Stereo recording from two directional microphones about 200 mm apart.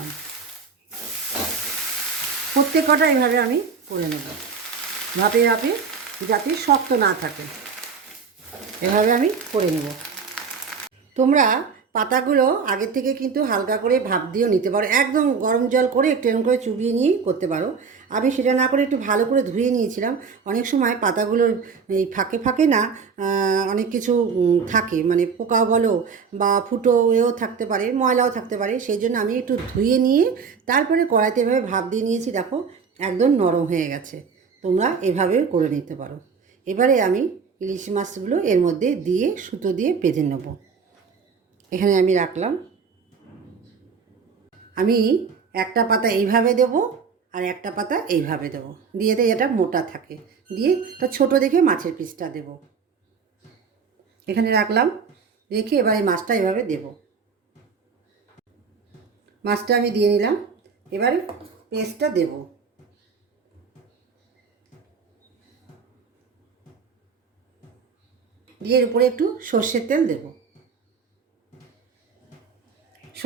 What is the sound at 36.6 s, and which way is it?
A woman's voice, 40° right (ahead or behind).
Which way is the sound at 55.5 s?
50° right (ahead or behind).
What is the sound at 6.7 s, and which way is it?
A woman's voice, 40° right (ahead or behind).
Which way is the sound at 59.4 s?
55° right (ahead or behind).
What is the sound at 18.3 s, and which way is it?
Speech, 35° right (ahead or behind).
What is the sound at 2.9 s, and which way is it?
A woman's voice, 55° right (ahead or behind).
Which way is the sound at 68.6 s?
55° right (ahead or behind).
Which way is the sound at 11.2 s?
40° right (ahead or behind).